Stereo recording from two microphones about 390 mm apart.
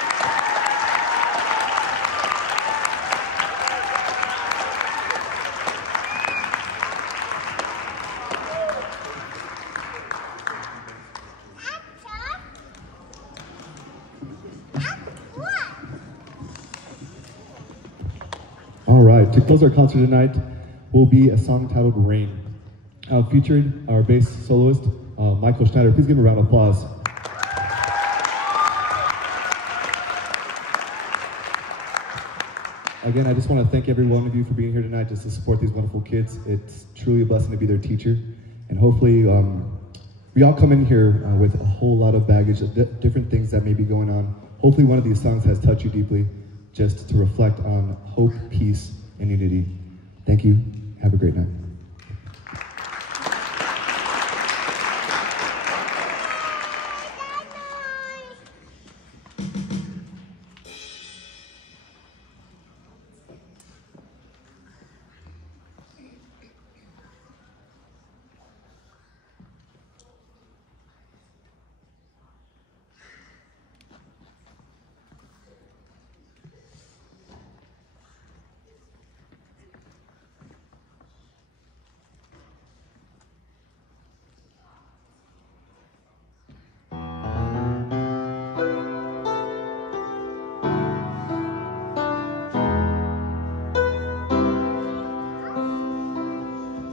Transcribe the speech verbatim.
All right, to close our concert tonight will be a song titled Rain, uh, featuring our bass soloist, uh, Michael Schneider. Please give him a round of applause. Again, I just want to thank every one of you for being here tonight just to support these wonderful kids. It's truly a blessing to be their teacher. And hopefully, um, we all come in here uh, with a whole lot of baggage, of di different things that may be going on. Hopefully one of these songs has touched you deeply, just to reflect on hope, peace, and unity. Thank you. Have a great night.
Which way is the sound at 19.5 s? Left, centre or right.
Right.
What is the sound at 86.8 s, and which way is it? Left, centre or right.
Music, centre.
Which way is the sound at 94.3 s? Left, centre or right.
Centre.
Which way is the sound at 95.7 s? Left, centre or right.
Centre.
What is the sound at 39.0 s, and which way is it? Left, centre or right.
A man's voice, right.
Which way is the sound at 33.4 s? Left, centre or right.
Right.